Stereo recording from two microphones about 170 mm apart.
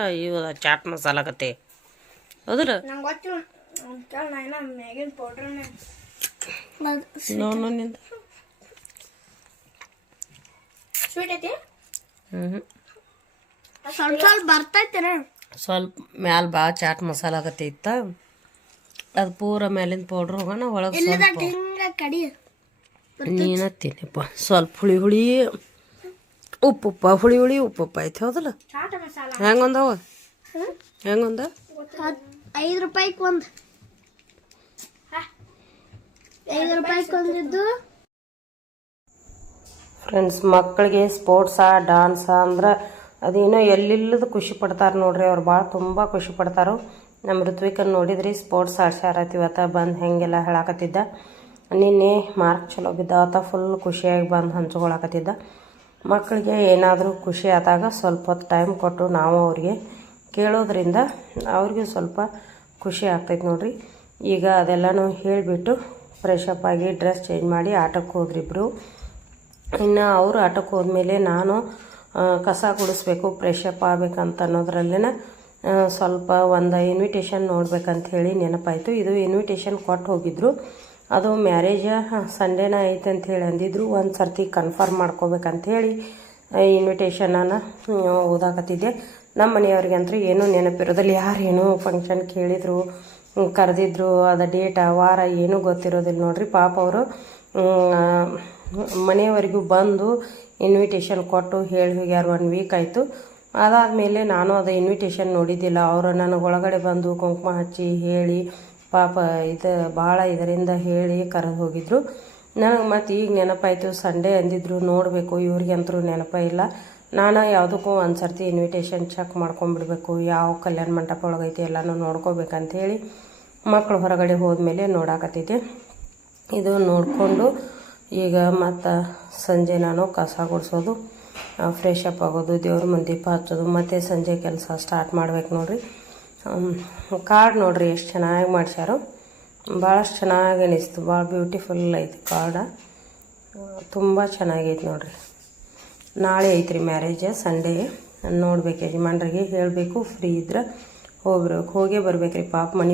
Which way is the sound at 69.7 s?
15° right (ahead or behind).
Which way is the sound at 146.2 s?
15° right (ahead or behind).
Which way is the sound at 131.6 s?
20° right (ahead or behind).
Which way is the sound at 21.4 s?
60° left (ahead or behind).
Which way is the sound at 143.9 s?
15° right (ahead or behind).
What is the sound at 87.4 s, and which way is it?
A woman's voice, 20° right (ahead or behind).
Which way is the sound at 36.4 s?
15° left (ahead or behind).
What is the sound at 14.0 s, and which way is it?
A woman's voice, 45° left (ahead or behind).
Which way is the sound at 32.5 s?
10° left (ahead or behind).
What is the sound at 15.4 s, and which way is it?
Speech, 5° right (ahead or behind).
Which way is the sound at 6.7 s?
60° left (ahead or behind).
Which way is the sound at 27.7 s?
20° right (ahead or behind).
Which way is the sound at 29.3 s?
Centre (ahead or behind).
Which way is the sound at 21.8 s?
60° left (ahead or behind).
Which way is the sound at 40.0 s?
10° right (ahead or behind).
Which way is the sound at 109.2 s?
15° right (ahead or behind).